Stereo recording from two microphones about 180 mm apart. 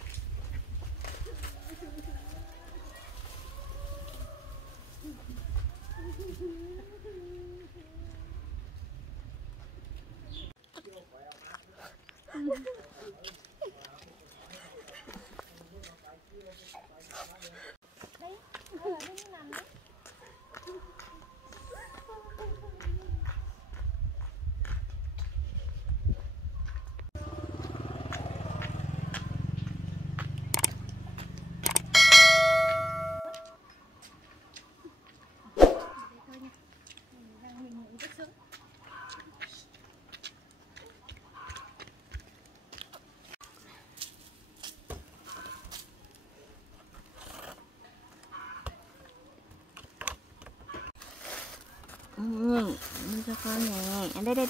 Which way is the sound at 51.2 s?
5° left (ahead or behind).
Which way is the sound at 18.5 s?
Centre (ahead or behind).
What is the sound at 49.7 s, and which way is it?
Typing, 10° right (ahead or behind).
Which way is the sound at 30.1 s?
10° right (ahead or behind).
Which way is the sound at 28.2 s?
35° left (ahead or behind).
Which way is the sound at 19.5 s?
10° left (ahead or behind).